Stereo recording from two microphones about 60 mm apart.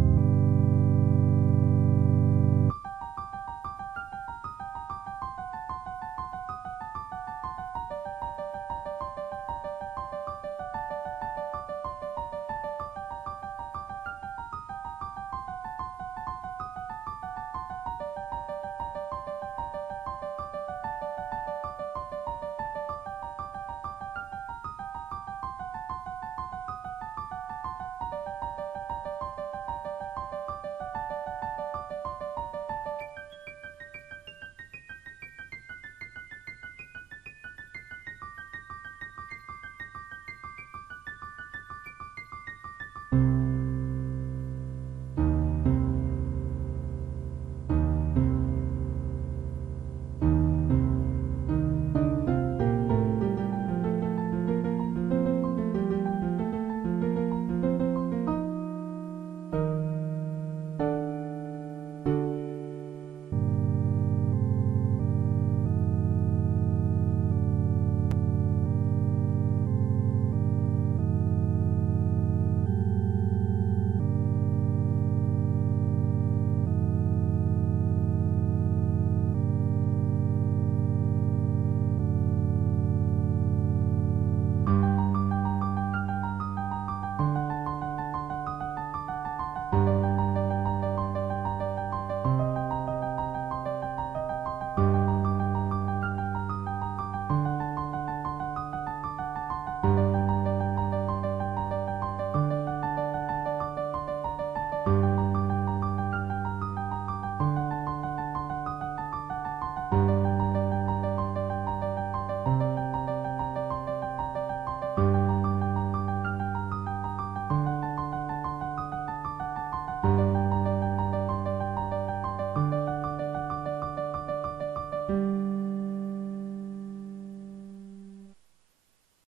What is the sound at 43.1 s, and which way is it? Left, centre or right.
Music, left.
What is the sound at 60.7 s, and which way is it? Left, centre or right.
Music, left.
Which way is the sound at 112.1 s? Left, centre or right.
Centre.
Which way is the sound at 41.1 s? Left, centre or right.
Left.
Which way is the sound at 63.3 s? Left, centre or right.
Left.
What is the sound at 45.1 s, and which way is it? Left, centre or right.
Music, left.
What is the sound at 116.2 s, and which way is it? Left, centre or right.
Music, centre.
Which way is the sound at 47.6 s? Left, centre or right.
Left.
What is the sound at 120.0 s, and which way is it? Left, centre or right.
Music, centre.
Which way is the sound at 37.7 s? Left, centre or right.
Left.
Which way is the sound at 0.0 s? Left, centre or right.
Left.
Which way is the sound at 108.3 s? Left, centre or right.
Centre.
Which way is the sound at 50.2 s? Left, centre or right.
Left.